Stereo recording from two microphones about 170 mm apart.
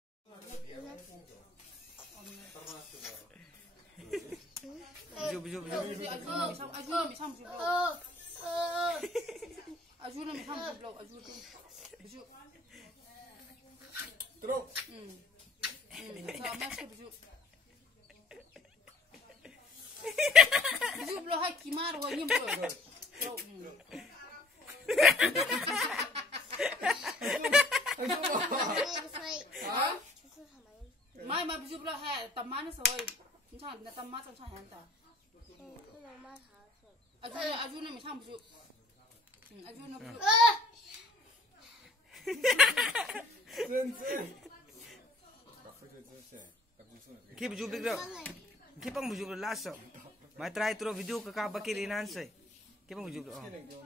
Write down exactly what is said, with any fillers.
不就不就不就。阿朱没上不去了。阿朱那没上不去了，阿朱都不就。走。嗯。嗯，咱们是不就。不就不了还起码的话，你不。嗯。ไม่มาพิจูบเราแห่ตำมาเนี่ยสวยฉันชอบเนี่ยตำมาฉันชอบแห่แต่อาจูเนี่ยอาจูเนี่ยไม่ชอบพิจูอาจูเนี่ยพิจูขี้พิจูบิ๊กแล้วขี้ปังพิจูลาสไม่ตรายตัววิดีโอกับกับบักเกลีนั่นสิขี้ปังพิจู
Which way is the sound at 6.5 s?
35° right (ahead or behind).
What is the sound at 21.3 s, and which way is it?
A child's voice, 35° right (ahead or behind).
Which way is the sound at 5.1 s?
Centre (ahead or behind).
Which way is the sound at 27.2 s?
Centre (ahead or behind).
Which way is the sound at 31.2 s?
35° right (ahead or behind).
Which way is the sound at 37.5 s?
30° right (ahead or behind).